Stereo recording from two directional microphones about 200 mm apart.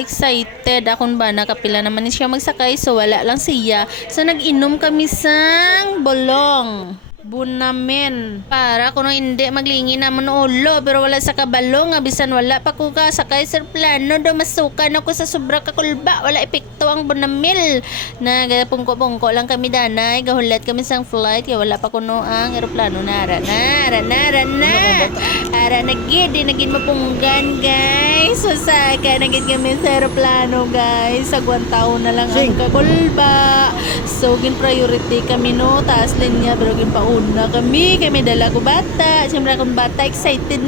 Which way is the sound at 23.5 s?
45° left (ahead or behind).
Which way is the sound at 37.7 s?
40° left (ahead or behind).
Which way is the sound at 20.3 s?
45° left (ahead or behind).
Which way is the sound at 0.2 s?
50° left (ahead or behind).